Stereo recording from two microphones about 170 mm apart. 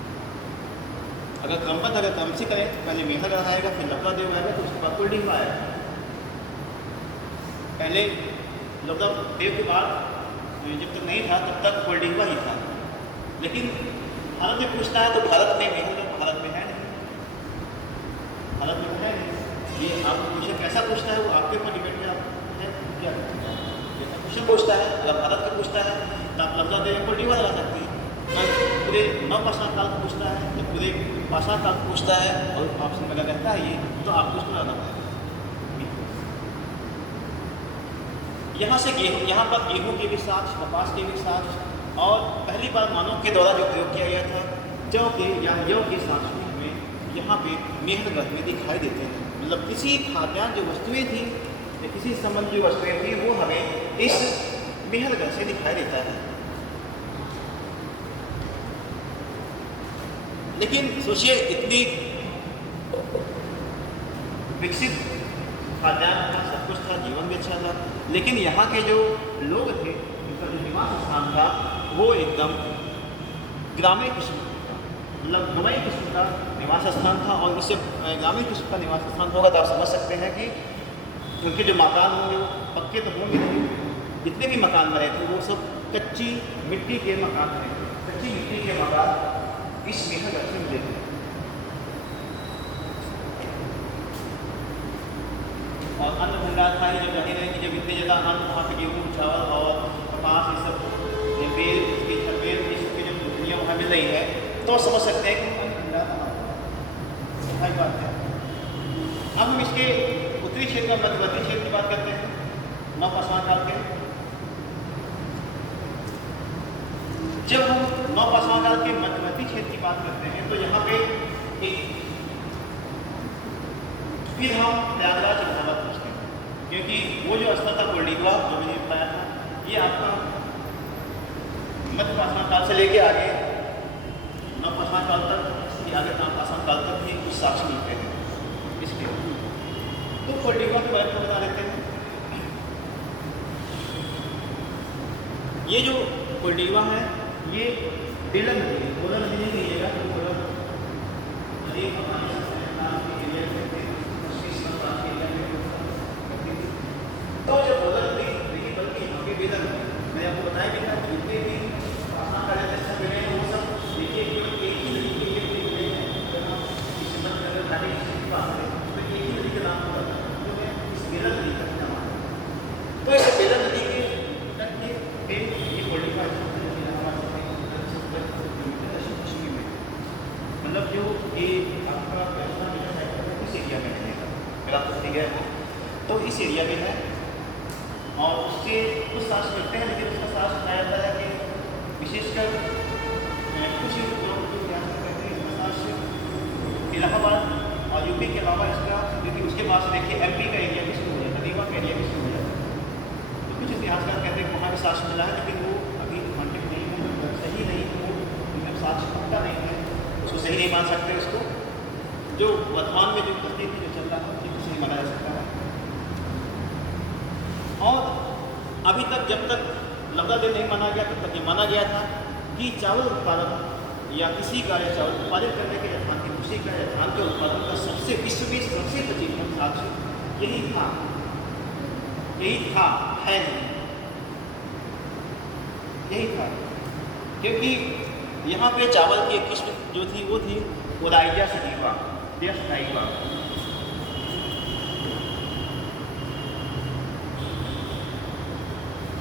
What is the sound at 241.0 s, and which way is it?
Speech, 45° left (ahead or behind).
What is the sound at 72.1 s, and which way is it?
A man's voice, 40° left (ahead or behind).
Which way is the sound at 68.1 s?
40° left (ahead or behind).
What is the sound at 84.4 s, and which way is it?
A man's voice, 50° left (ahead or behind).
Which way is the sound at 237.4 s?
45° left (ahead or behind).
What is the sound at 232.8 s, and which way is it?
Speech, 45° left (ahead or behind).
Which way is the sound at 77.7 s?
30° left (ahead or behind).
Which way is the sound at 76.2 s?
55° left (ahead or behind).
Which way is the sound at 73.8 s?
30° left (ahead or behind).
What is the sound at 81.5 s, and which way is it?
A man's voice, 55° left (ahead or behind).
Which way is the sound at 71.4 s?
60° left (ahead or behind).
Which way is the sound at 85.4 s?
40° left (ahead or behind).